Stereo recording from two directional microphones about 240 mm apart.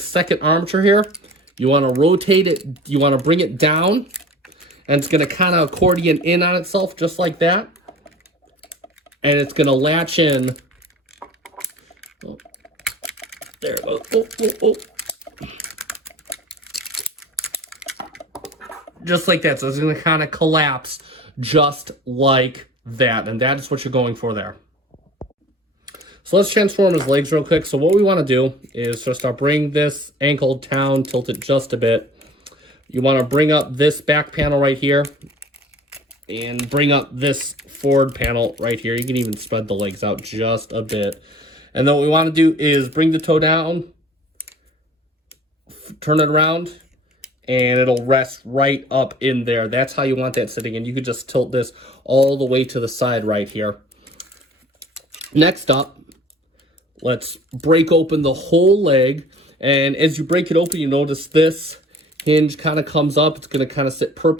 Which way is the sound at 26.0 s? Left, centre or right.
Right.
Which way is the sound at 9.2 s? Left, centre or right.
Right.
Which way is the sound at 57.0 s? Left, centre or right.
Right.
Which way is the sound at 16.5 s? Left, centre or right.
Centre.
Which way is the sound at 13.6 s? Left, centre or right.
Right.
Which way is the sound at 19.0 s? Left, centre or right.
Centre.